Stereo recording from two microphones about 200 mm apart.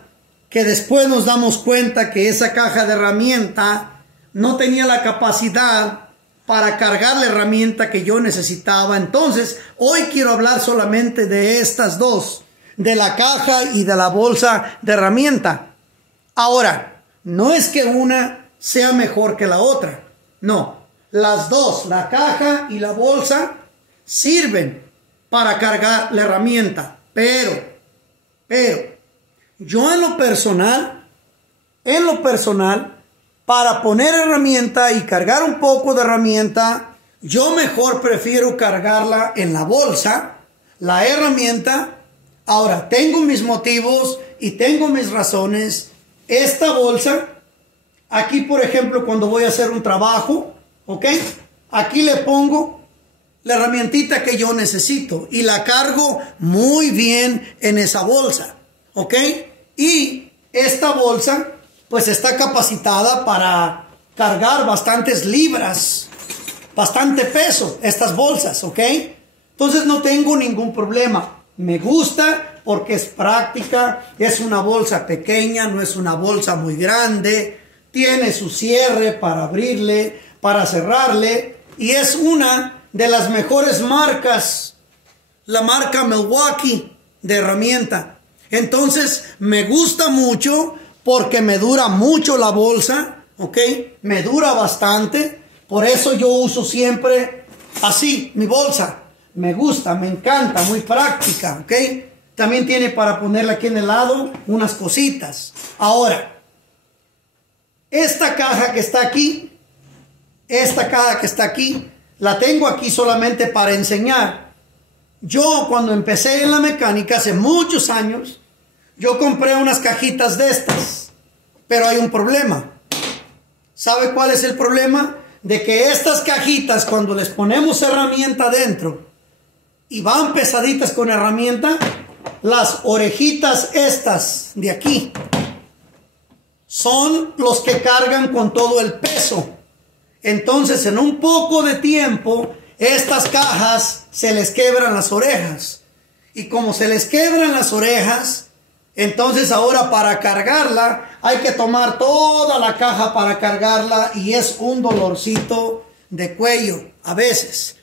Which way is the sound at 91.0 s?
25° left (ahead or behind).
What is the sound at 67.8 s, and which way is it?
Speech, 40° left (ahead or behind).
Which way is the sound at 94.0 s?
40° left (ahead or behind).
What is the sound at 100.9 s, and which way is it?
Speech, 30° left (ahead or behind).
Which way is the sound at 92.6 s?
50° left (ahead or behind).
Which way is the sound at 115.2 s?
40° left (ahead or behind).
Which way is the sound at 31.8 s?
15° right (ahead or behind).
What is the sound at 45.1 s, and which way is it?
Speech, 45° left (ahead or behind).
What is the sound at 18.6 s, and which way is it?
Speech, 75° right (ahead or behind).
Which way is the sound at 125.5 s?
35° left (ahead or behind).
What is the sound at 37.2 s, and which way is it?
A man's voice, 65° left (ahead or behind).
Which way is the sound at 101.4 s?
50° left (ahead or behind).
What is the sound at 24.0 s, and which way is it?
Speech, 70° right (ahead or behind).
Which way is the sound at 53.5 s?
50° left (ahead or behind).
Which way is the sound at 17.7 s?
50° right (ahead or behind).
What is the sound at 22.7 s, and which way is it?
Speech, 55° right (ahead or behind).